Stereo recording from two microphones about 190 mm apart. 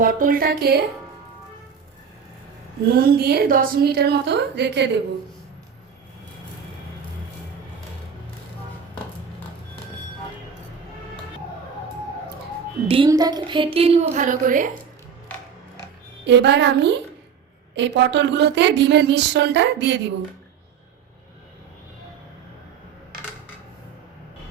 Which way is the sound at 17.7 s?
65° right (ahead or behind).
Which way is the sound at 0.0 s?
45° right (ahead or behind).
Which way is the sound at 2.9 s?
55° right (ahead or behind).